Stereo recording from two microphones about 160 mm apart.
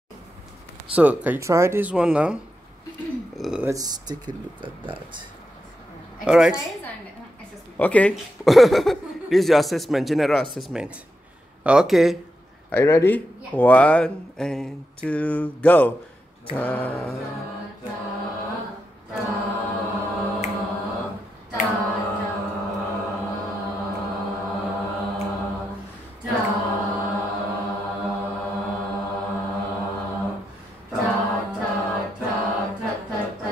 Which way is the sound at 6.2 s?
5° right (ahead or behind).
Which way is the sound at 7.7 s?
10° left (ahead or behind).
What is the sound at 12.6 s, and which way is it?
Speech, 15° left (ahead or behind).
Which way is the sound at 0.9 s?
10° right (ahead or behind).